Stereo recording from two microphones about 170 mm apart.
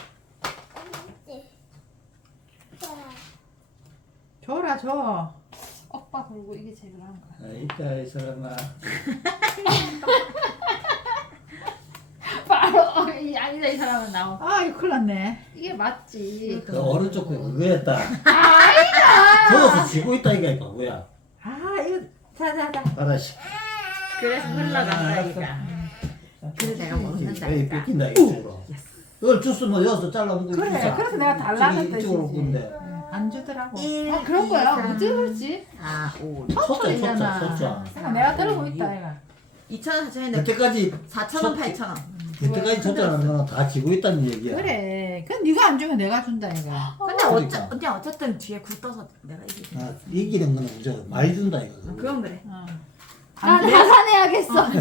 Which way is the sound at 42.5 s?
30° left (ahead or behind).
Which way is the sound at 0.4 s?
5° left (ahead or behind).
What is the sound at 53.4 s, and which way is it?
Speech, 40° left (ahead or behind).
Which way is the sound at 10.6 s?
35° left (ahead or behind).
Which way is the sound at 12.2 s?
45° left (ahead or behind).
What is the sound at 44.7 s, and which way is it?
A woman's voice, 45° right (ahead or behind).